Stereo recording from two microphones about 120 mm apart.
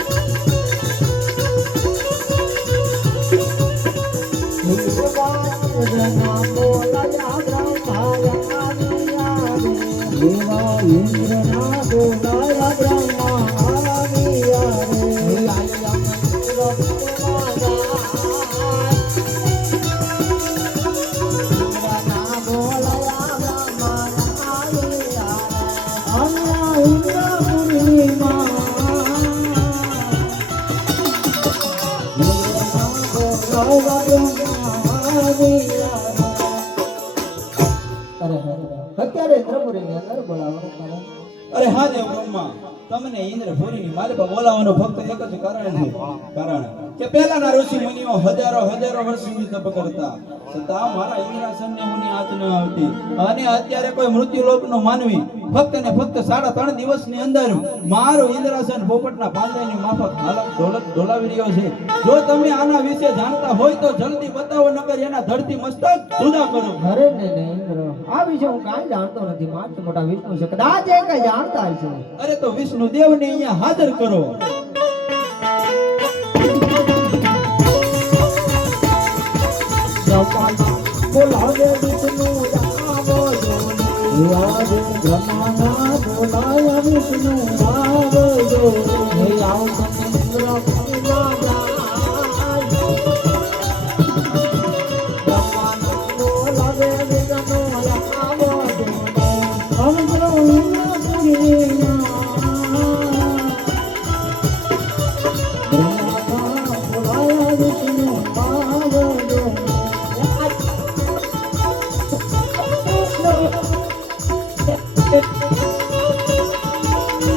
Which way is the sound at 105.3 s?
55° right (ahead or behind).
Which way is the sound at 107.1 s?
55° right (ahead or behind).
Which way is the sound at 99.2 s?
55° right (ahead or behind).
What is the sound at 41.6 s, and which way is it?
Music, 55° right (ahead or behind).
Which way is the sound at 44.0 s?
55° right (ahead or behind).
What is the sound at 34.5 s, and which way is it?
Music, 60° right (ahead or behind).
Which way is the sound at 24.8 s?
45° right (ahead or behind).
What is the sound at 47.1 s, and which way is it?
A man's voice, 55° right (ahead or behind).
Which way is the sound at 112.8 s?
55° right (ahead or behind).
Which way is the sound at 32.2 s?
55° right (ahead or behind).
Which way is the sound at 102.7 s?
50° right (ahead or behind).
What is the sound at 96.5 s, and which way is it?
Music, 55° right (ahead or behind).